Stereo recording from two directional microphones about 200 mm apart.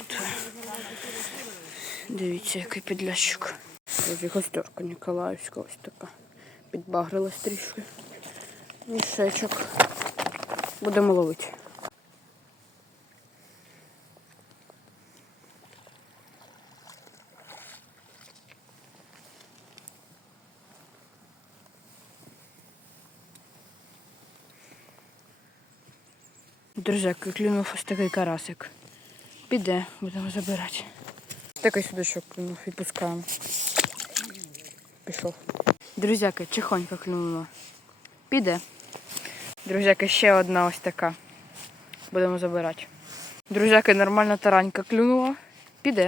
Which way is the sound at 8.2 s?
35° right (ahead or behind).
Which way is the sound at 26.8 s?
5° left (ahead or behind).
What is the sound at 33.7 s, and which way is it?
Rowboat, centre (ahead or behind).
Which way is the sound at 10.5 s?
15° right (ahead or behind).